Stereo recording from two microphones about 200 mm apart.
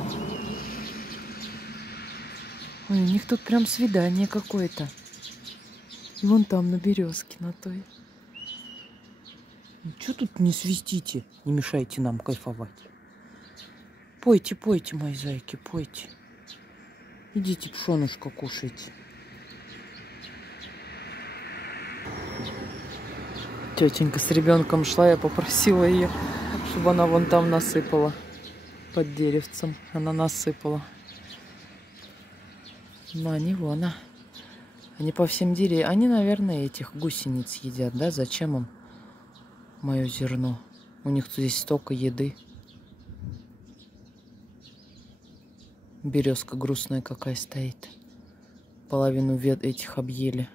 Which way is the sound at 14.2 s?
5° right (ahead or behind).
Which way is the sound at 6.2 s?
15° left (ahead or behind).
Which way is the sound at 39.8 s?
5° left (ahead or behind).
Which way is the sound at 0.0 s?
35° left (ahead or behind).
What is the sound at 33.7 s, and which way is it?
Speech, centre (ahead or behind).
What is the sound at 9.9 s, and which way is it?
Speech, 25° right (ahead or behind).